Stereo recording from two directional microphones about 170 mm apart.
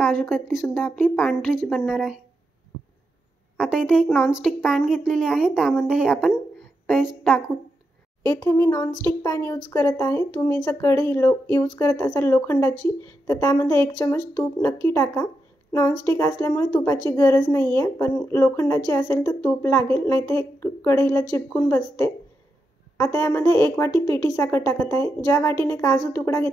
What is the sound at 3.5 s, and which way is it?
Speech, 5° right (ahead or behind).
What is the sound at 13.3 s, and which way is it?
A woman's voice, 15° left (ahead or behind).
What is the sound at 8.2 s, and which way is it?
Speech, 15° left (ahead or behind).